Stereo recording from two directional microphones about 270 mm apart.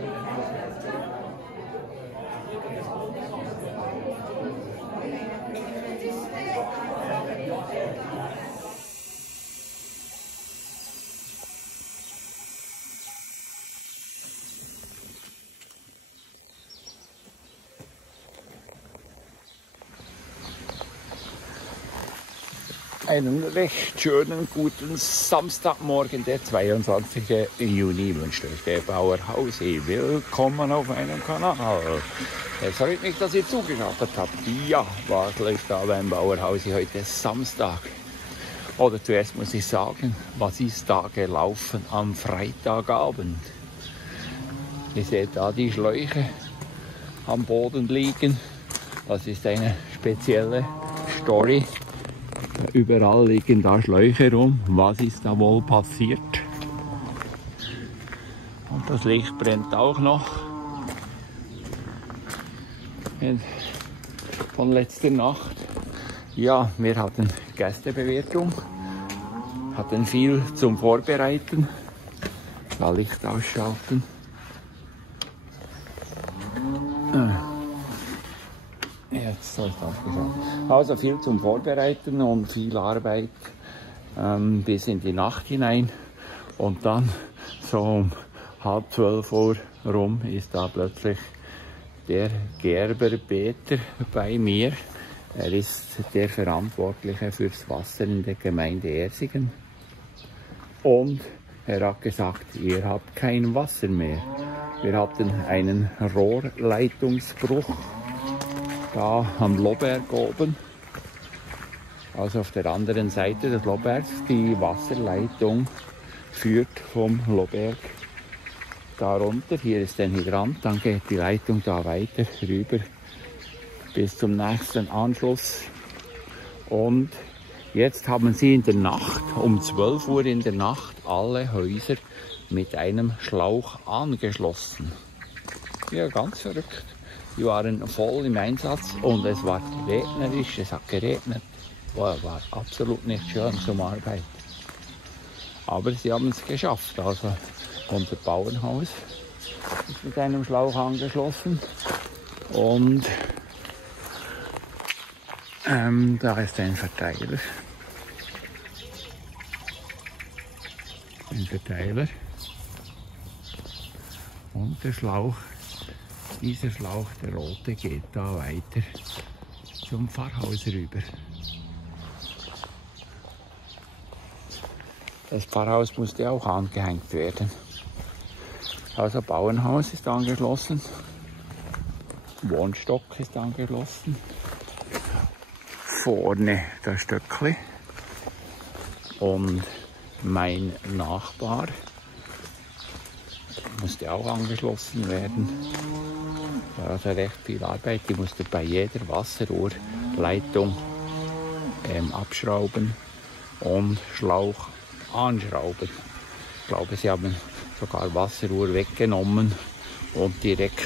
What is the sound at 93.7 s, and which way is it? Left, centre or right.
Speech, centre.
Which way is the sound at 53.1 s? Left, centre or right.
Left.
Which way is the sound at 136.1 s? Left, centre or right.
Left.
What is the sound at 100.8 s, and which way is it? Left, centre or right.
Speech, centre.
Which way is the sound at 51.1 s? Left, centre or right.
Centre.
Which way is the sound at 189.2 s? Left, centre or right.
Centre.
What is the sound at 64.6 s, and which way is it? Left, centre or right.
Speech, right.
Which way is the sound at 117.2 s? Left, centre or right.
Centre.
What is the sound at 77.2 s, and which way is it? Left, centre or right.
Speech, centre.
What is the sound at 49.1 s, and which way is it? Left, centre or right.
Speech, centre.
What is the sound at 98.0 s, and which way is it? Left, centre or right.
Speech, centre.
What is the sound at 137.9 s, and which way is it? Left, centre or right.
Speech, centre.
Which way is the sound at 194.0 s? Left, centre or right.
Centre.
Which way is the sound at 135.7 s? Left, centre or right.
Centre.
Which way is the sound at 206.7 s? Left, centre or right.
Centre.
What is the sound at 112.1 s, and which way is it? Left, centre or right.
Speech, centre.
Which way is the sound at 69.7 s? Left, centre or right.
Centre.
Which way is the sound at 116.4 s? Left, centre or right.
Centre.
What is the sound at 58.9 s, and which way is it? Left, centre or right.
Speech, right.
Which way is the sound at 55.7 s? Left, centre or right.
Right.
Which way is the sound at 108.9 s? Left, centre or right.
Centre.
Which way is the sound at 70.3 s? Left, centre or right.
Centre.